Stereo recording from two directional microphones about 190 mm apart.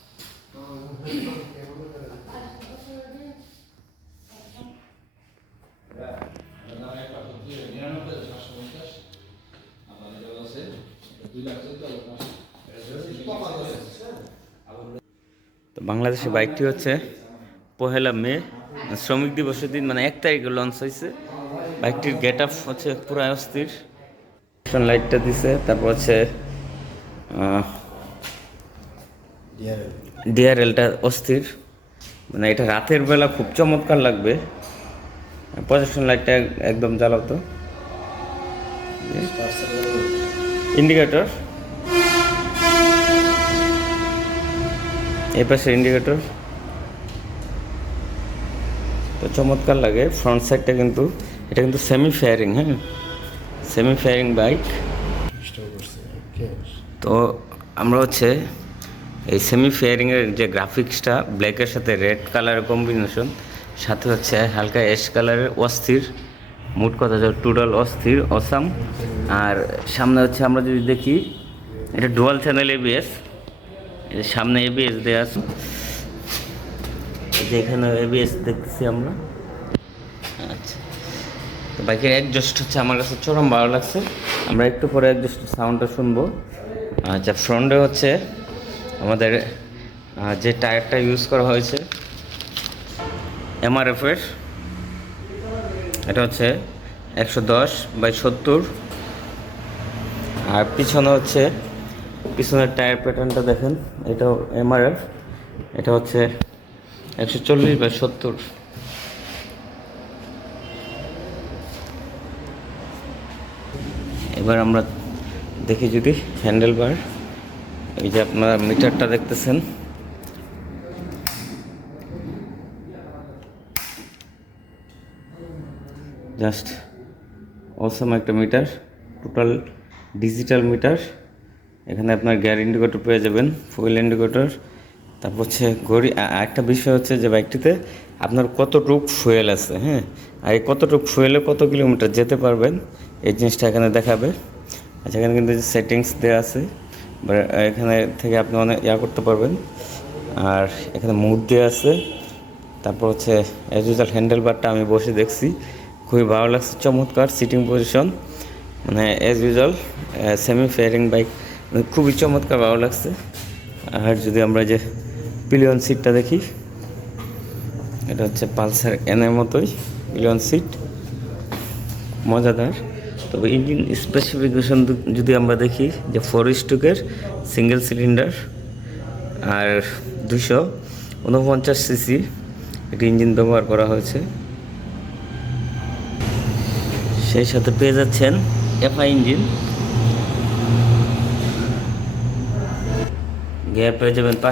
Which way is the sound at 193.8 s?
Centre (ahead or behind).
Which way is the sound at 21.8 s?
Centre (ahead or behind).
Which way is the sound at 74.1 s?
10° left (ahead or behind).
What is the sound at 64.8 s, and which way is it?
A man's voice, centre (ahead or behind).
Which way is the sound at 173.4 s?
5° left (ahead or behind).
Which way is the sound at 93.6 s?
5° left (ahead or behind).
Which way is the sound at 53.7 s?
5° right (ahead or behind).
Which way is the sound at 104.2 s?
20° left (ahead or behind).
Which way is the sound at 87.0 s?
10° left (ahead or behind).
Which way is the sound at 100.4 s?
20° left (ahead or behind).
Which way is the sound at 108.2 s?
15° left (ahead or behind).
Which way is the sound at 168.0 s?
Centre (ahead or behind).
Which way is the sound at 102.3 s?
5° left (ahead or behind).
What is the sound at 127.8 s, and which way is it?
Speech, centre (ahead or behind).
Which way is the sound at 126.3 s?
5° left (ahead or behind).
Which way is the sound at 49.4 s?
5° left (ahead or behind).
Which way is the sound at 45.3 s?
10° left (ahead or behind).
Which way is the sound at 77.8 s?
10° right (ahead or behind).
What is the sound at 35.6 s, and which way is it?
A man's voice, 10° left (ahead or behind).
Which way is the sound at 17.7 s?
Centre (ahead or behind).